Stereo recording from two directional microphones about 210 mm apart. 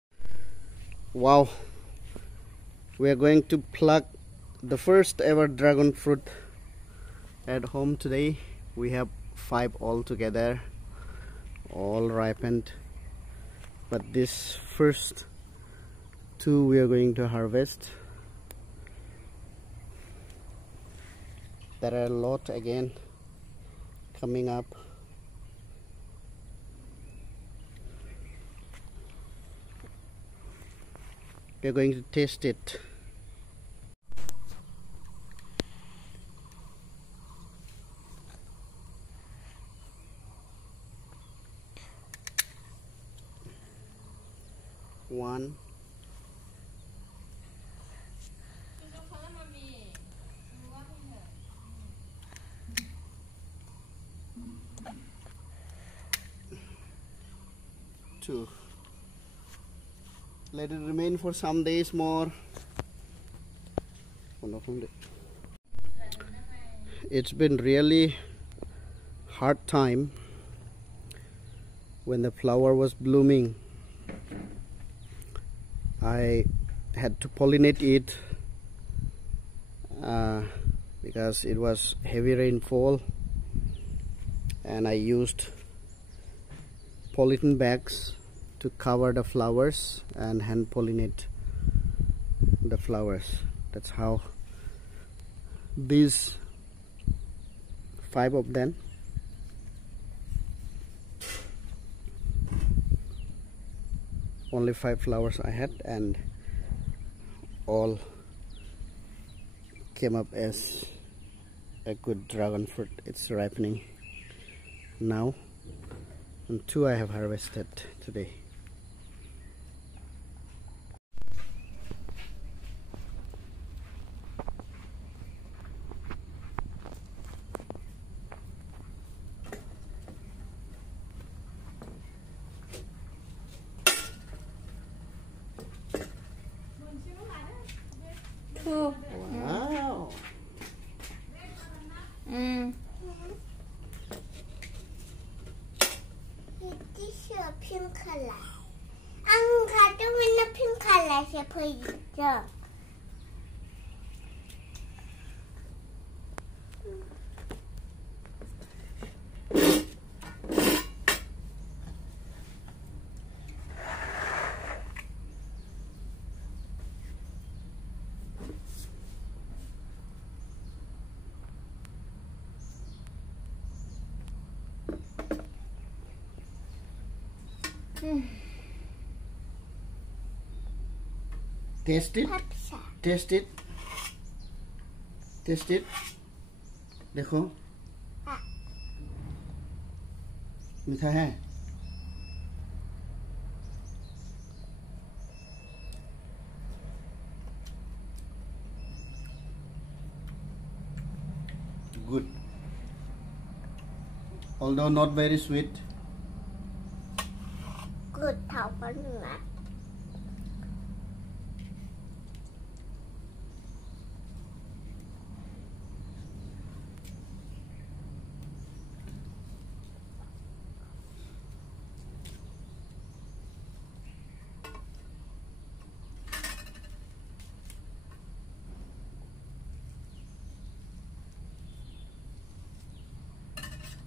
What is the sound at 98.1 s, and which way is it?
Speech, 10° right (ahead or behind).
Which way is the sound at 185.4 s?
45° right (ahead or behind).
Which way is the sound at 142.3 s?
10° right (ahead or behind).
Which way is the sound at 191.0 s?
40° right (ahead or behind).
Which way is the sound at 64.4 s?
20° left (ahead or behind).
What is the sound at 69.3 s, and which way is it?
Speech, 5° right (ahead or behind).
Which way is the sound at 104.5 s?
5° right (ahead or behind).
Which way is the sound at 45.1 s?
5° left (ahead or behind).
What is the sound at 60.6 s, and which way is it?
Speech, 5° right (ahead or behind).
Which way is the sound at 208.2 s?
10° left (ahead or behind).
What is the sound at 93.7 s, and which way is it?
Speech, 10° right (ahead or behind).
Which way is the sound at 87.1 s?
10° right (ahead or behind).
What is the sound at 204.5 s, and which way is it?
Speech, 25° right (ahead or behind).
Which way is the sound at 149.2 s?
35° left (ahead or behind).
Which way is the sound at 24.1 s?
Centre (ahead or behind).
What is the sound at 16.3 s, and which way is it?
Speech, 15° right (ahead or behind).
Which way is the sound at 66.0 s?
5° right (ahead or behind).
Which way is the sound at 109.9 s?
15° right (ahead or behind).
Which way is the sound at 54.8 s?
Centre (ahead or behind).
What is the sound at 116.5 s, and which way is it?
Speech, 5° right (ahead or behind).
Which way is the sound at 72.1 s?
10° right (ahead or behind).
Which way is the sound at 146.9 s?
35° left (ahead or behind).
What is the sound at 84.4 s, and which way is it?
Speech, 5° right (ahead or behind).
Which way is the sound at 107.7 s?
5° right (ahead or behind).